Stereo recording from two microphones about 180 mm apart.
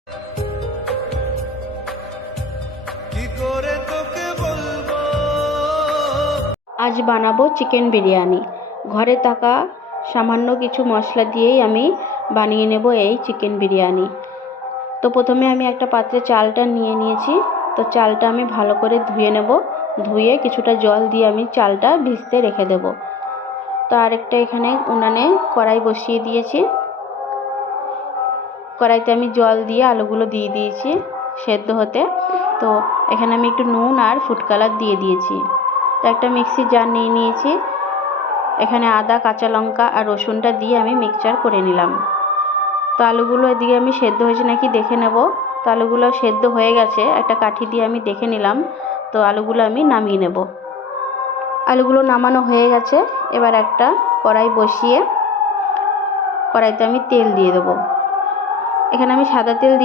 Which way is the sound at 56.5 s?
10° left (ahead or behind).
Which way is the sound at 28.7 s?
10° left (ahead or behind).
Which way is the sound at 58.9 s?
10° left (ahead or behind).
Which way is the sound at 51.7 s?
15° left (ahead or behind).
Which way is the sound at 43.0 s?
10° left (ahead or behind).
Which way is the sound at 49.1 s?
5° left (ahead or behind).